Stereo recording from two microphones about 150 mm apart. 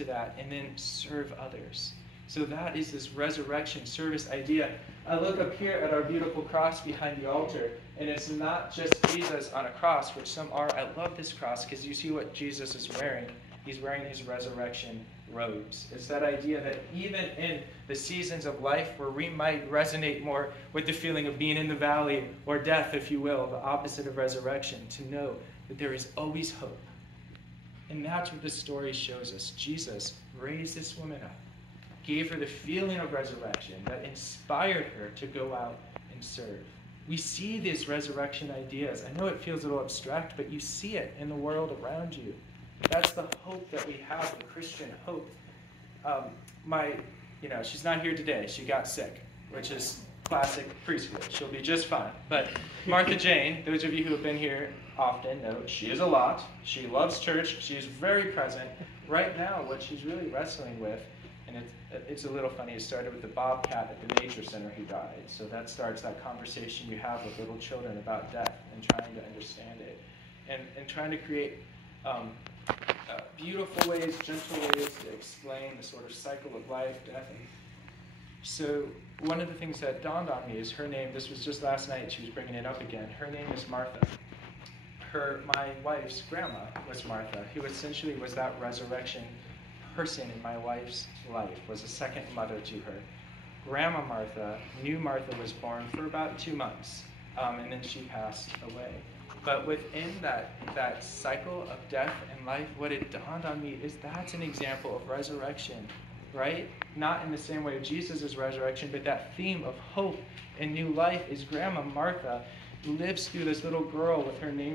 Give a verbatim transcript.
to that and then serve others. So that is this resurrection service idea. I look up here at our beautiful cross behind the altar, and it's not just Jesus on a cross, which some are. I love this cross because you see what Jesus is wearing. He's wearing his resurrection robes. It's that idea that even in the seasons of life where we might resonate more with the feeling of being in the valley or death, if you will, the opposite of resurrection, to know that there is always hope. And that's what this story shows us. Jesus raised this woman up, gave her the feeling of resurrection that inspired her to go out and serve. We see these resurrection ideas. I know it feels a little abstract, but you see it in the world around you. That's the hope that we have, the Christian hope. Um, my, you know, she's not here today. She got sick, which is classic preschool. She'll be just fine. But Martha Jane, those of you who have been here often know she is a lot. She loves church. She is very present. Right now, what she's really wrestling with, and it's, it's a little funny, it started with the bobcat at the nature center who died. So that starts that conversation you have with little children about death and trying to understand it. And, and trying to create um, uh, beautiful ways, gentle ways to explain the sort of cycle of life, death. And so one of the things that dawned on me is her name, this was just last night, she was bringing it up again. Her name is Martha. Her, my wife's grandma was Martha, who essentially was that resurrection person in my wife's life, was a second mother to her. Grandma Martha knew Martha was born for about two months, um, and then she passed away. But within that, that cycle of death and life, what it dawned on me is that's an example of resurrection, right? Not in the same way of Jesus' resurrection, but that theme of hope and new life is Grandma Martha lives through this little girl with her name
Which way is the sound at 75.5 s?
15° left (ahead or behind).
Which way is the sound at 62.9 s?
20° left (ahead or behind).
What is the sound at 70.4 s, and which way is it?
A man's voice, 15° left (ahead or behind).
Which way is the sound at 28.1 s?
40° right (ahead or behind).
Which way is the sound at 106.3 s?
5° left (ahead or behind).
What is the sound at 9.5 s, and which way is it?
A man's voice, centre (ahead or behind).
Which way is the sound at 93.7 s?
15° left (ahead or behind).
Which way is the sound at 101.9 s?
Centre (ahead or behind).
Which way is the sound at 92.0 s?
Centre (ahead or behind).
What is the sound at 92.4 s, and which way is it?
A man's voice, 10° left (ahead or behind).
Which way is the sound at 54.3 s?
15° left (ahead or behind).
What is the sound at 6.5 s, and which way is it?
Speech, 25° left (ahead or behind).